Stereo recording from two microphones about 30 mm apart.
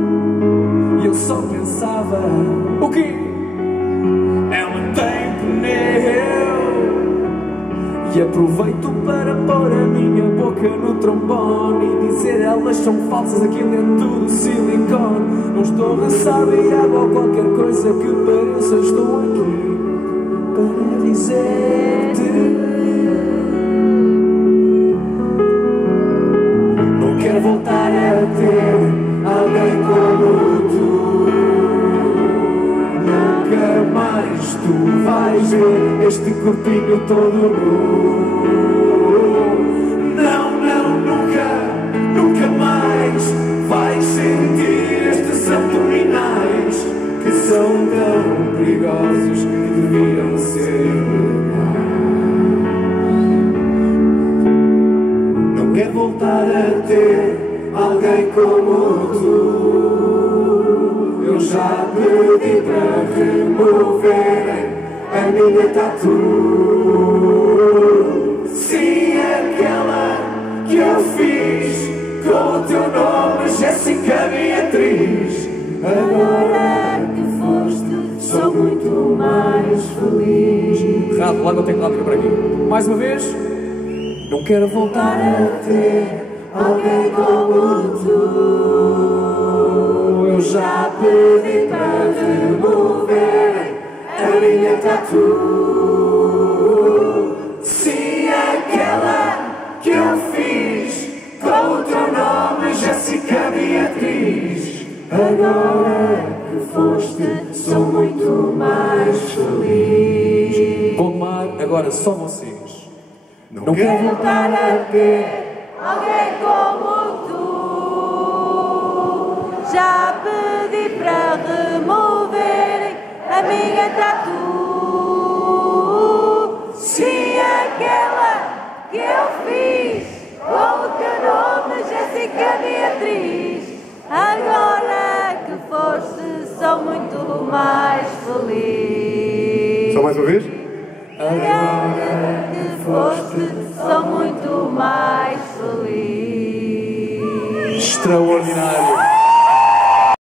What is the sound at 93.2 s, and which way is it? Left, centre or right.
Choir, centre.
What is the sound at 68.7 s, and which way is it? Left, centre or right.
Music, left.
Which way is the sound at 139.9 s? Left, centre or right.
Left.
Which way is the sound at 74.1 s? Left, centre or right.
Left.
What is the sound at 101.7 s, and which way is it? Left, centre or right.
Choir, left.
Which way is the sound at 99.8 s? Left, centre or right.
Left.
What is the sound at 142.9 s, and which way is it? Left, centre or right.
Choir, left.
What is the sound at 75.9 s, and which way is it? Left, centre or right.
Singing, centre.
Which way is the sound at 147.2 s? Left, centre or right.
Centre.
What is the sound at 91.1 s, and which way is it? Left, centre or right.
A capella, left.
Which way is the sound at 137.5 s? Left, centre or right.
Centre.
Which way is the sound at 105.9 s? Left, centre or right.
Left.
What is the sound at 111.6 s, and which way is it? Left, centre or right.
A man's voice, left.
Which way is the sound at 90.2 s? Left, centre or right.
Left.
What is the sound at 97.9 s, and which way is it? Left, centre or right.
Choir, centre.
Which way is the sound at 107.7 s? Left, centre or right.
Centre.